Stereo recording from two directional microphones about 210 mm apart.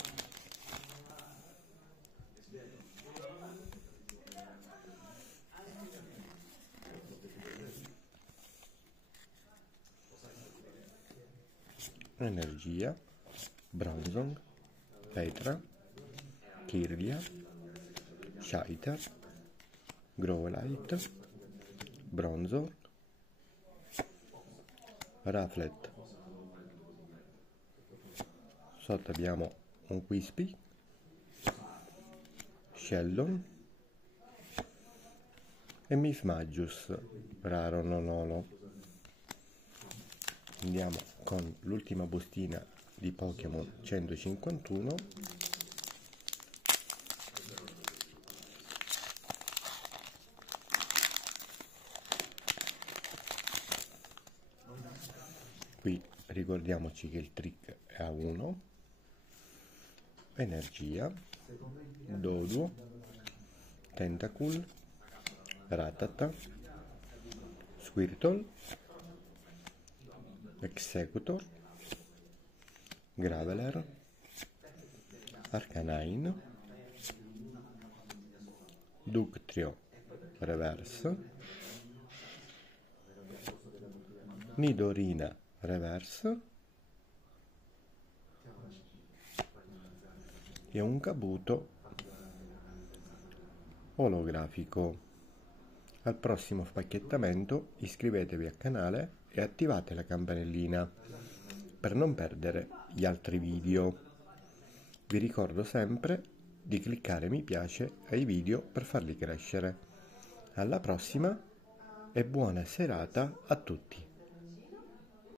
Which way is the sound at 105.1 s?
5° left (ahead or behind).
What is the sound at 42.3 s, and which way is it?
Speech, centre (ahead or behind).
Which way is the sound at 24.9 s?
5° left (ahead or behind).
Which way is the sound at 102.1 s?
5° left (ahead or behind).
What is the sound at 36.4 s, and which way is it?
Speech, centre (ahead or behind).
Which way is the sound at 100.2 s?
5° left (ahead or behind).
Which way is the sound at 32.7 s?
5° left (ahead or behind).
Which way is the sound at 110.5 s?
5° left (ahead or behind).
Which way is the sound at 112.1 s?
5° left (ahead or behind).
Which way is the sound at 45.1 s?
25° right (ahead or behind).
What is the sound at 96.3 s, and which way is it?
Speech, 5° left (ahead or behind).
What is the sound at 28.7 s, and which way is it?
Speech, 5° left (ahead or behind).